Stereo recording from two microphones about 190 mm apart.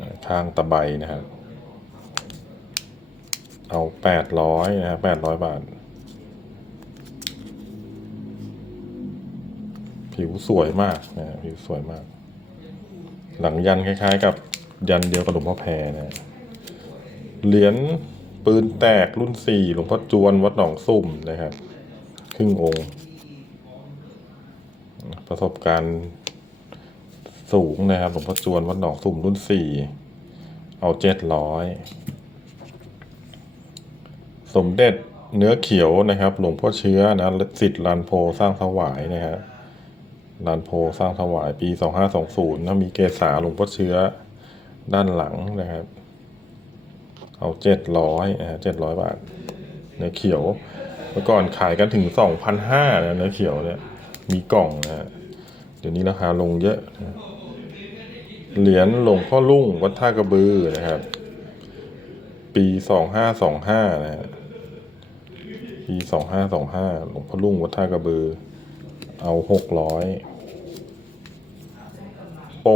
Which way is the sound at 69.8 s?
10° right (ahead or behind).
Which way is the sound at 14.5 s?
10° right (ahead or behind).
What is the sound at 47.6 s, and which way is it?
Speech, centre (ahead or behind).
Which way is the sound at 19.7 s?
Centre (ahead or behind).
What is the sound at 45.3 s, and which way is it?
Speech, 5° right (ahead or behind).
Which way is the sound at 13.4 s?
Centre (ahead or behind).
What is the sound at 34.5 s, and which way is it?
Speech, centre (ahead or behind).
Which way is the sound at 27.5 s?
5° right (ahead or behind).